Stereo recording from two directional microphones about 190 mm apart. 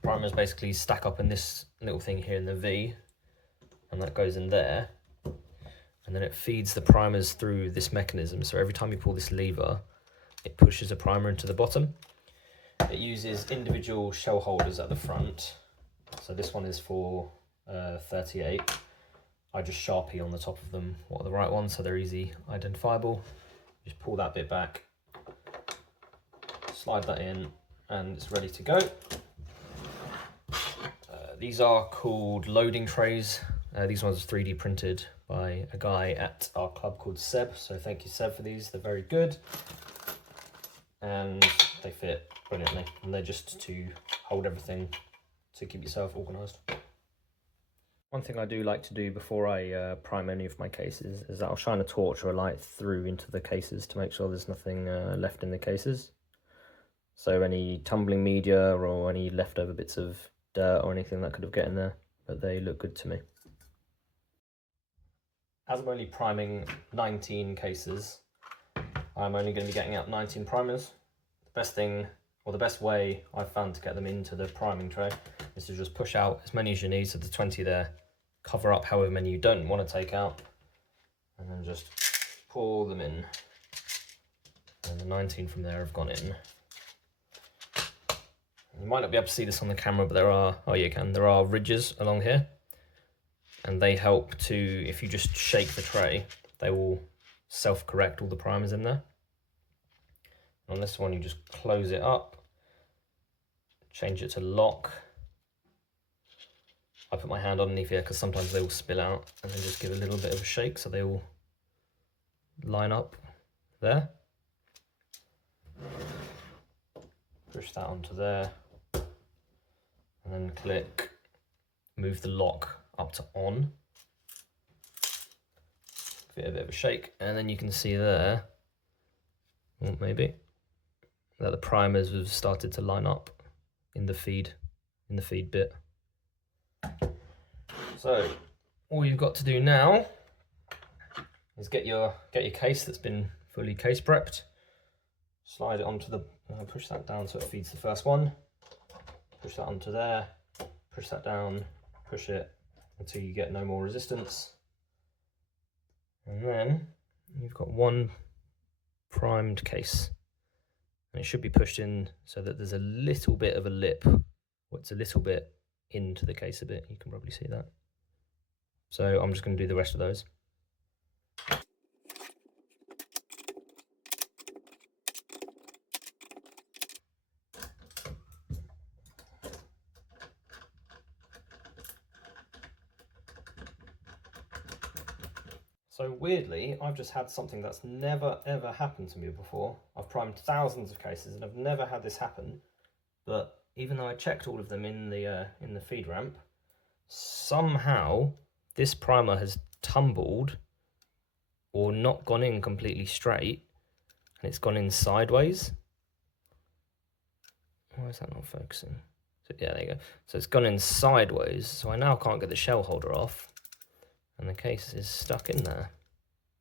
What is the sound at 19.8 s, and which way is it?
Speech, 35° left (ahead or behind).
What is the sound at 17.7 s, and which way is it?
Speech, 30° left (ahead or behind).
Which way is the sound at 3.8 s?
35° left (ahead or behind).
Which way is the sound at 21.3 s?
55° left (ahead or behind).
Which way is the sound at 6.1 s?
50° left (ahead or behind).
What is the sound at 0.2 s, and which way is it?
Speech, 45° left (ahead or behind).